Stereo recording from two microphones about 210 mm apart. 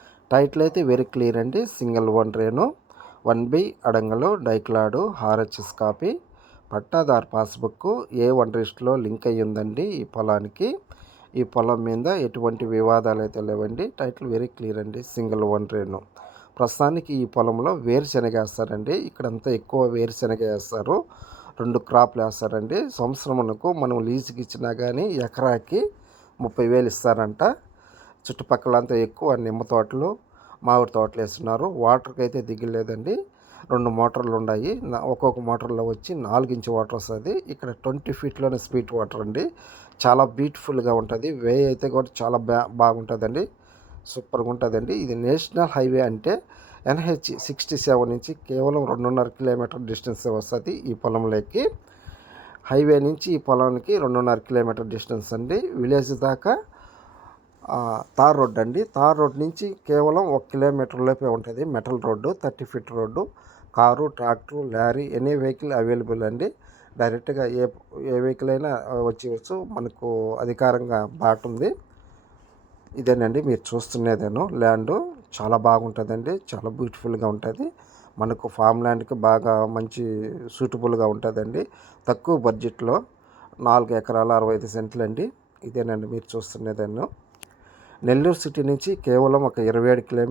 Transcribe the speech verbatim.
Title అయితే very clear అండి. Single one Renu one B అడంగలు డైక్లాడు RHS copy పట్టాదారు పాస్బుక్ ఏ one రిజిస్టర్లో లింక్ అయ్యి ఉందండి. ఈ పొలానికి ఈ పొలం మీద ఎటువంటి వివాదాలు అయితే లేవండి. టైటిల్ వెరీ క్లియర్ అండి. Single one Renu. ప్రస్తుతానికి ఈ పొలంలో వేరుశెనగ వేస్తారండి. ఇక్కడంతా ఎక్కువ వేరుశెనగ వేస్తారు. రెండు క్రాప్లు వేస్తారండి. సంవత్సరమునకు మనం లీజుకి ఇచ్చినా కానీ ఎకరాకి ముప్పై వేలు ఇస్తారంట. చుట్టుపక్కలంతా ఎక్కువ నిమ్మ తోటలు మామిడి తోటలు వేస్తున్నారు. వాటర్కి అయితే దిగులేదండి. రెండు మోటార్లు ఉన్నాయి. ఒక్కొక్క మోటార్లో వచ్చి నాలుగు ఇంచు వాటర్ వస్తుంది. ఇక్కడ ట్వంటీ ఫీట్లోనే స్పీడ్ వాటర్ అండి. చాలా బ్యూటిఫుల్గా ఉంటుంది. వే అయితే కూడా చాలా బా బాగుంటుందండి. సూపర్గా ఉంటుందండి. ఇది నేషనల్ హైవే అంటే ఎన్హెచ్ సిక్స్టీ సెవెన్ నుంచి కేవలం రెండున్నర కిలోమీటర్ డిస్టెన్స్ వస్తుంది ఈ పొలంలోకి. హైవే నుంచి ఈ పొలానికి రెండున్నర కిలోమీటర్ డిస్టెన్స్ అండి. విలేజ్ దాకా తార్ రోడ్ అండి. తార్ రోడ్ నుంచి కేవలం ఒక కిలోమీటర్ లోపే ఉంటుంది metal road, thirty feet road. Car, tractor, lorry any vehicle available అండి. డైరెక్ట్గా ఏ ఏ వెహికల్ అయినా వచ్చేవచ్చు. మనకు అధికారంగా బాట ఉంది. ఇదేనండి మీరు చూస్తున్నదేను ల్యాండ్. చాలా బాగుంటుందండి. చాలా బ్యూటిఫుల్గా ఉంటుంది. మనకు ఫామ్ ల్యాండ్కి బాగా మంచి సూటబుల్గా ఉంటుందండి. తక్కువ బడ్జెట్లో నాలుగు ఎకరాల అరవై ఐదు సెంట్లు అండి. ఇదేనండి మీరు చూస్తున్నదేను. నెల్లూరు సిటీ నుంచి కేవలం ఒక ఇరవై ఏడు కిలోమీటర్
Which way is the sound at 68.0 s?
15° right (ahead or behind).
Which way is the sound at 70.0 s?
30° right (ahead or behind).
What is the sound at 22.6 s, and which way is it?
Speech, 10° right (ahead or behind).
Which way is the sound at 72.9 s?
10° right (ahead or behind).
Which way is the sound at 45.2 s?
10° right (ahead or behind).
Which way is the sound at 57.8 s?
15° right (ahead or behind).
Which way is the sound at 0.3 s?
10° right (ahead or behind).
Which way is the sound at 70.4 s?
15° right (ahead or behind).